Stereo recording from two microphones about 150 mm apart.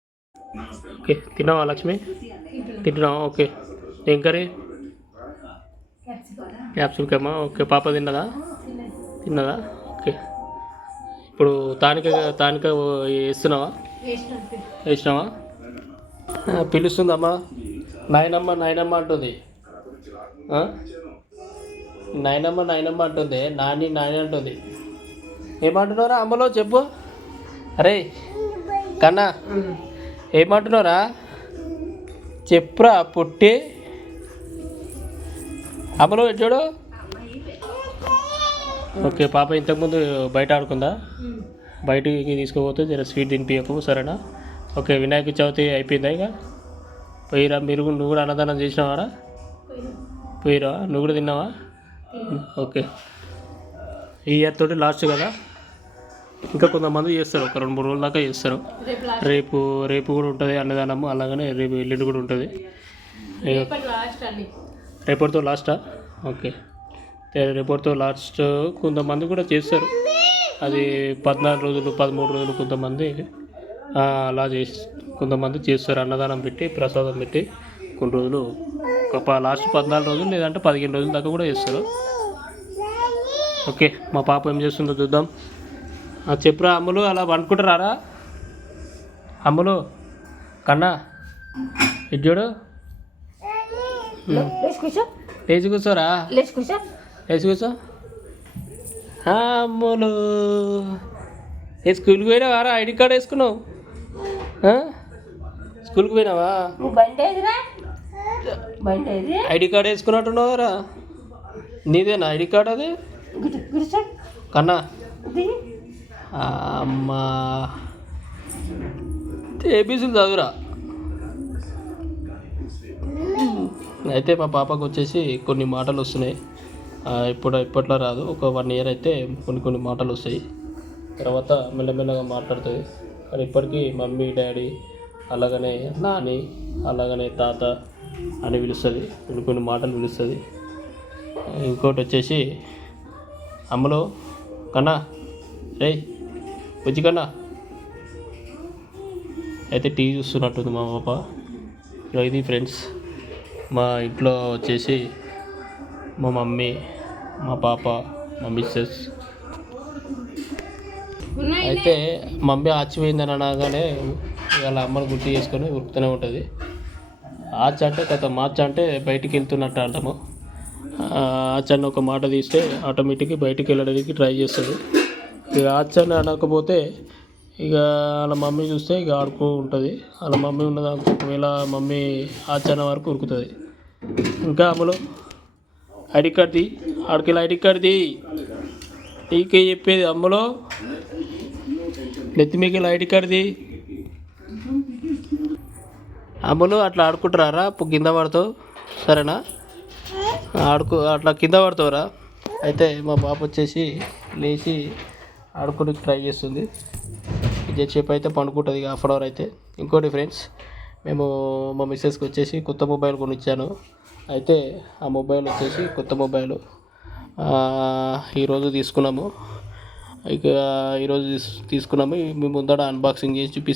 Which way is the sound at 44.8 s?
5° right (ahead or behind).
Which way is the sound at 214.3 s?
35° left (ahead or behind).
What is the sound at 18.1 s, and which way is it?
A man's voice, 35° left (ahead or behind).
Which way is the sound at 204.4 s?
10° left (ahead or behind).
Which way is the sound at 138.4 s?
20° left (ahead or behind).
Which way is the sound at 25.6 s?
25° left (ahead or behind).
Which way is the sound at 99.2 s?
5° left (ahead or behind).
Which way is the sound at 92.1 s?
10° left (ahead or behind).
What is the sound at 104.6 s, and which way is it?
A woman's voice, 5° left (ahead or behind).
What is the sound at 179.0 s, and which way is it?
Speech, centre (ahead or behind).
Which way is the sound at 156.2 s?
Centre (ahead or behind).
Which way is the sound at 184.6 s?
Centre (ahead or behind).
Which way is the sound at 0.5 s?
Centre (ahead or behind).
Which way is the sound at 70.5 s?
Centre (ahead or behind).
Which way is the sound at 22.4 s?
35° left (ahead or behind).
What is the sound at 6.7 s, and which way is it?
Speech, 10° right (ahead or behind).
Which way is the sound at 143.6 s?
5° left (ahead or behind).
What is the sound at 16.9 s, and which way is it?
Speech, 15° left (ahead or behind).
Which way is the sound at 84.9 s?
20° right (ahead or behind).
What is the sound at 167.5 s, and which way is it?
Speech, 5° left (ahead or behind).